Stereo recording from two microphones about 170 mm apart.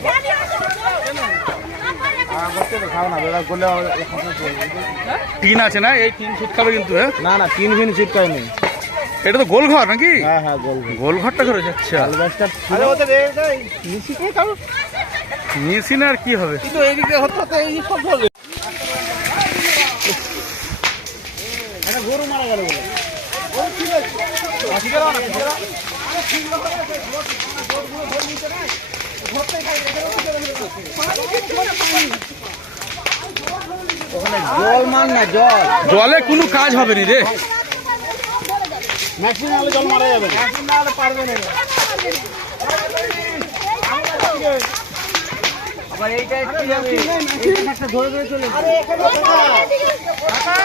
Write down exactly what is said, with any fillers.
Tin আছে না, এই টিন ছিট খাবে কিন্তু। হ্যাঁ না না টিন ফিন ছিট খায় নেই, এটা তো গোল ঘর নাকি? হ্যাঁ হ্যাঁ গোল গোল ঘরটা করে যাচ্ছে। মেশিন আর কি হবে, কিন্তু এইদিকে হতে এই সব হবে। এটা গরু মারা গেল বলে ও ঠিক আছে, ঠিক আছে না ঠিক আছে, আরে ঠিক আছে গরু গরু গরু নিতে না ঘরতে খাই এখানে পানি কি করে পানি ওখানে জল মান না জল, জলে কোনো কাজ হবে না রে। মেশিন আলে জল মারা যাবে, মেশিন না আলে পারবে না। আবার এইটা কি যাবে, এইটা একটা ধরে ধরে চলে। আরে এখানে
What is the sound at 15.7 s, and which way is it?
Speech, 15° right (ahead or behind).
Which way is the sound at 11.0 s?
15° right (ahead or behind).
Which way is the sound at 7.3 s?
35° left (ahead or behind).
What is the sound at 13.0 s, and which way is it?
Speech, 40° right (ahead or behind).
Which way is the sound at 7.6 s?
25° left (ahead or behind).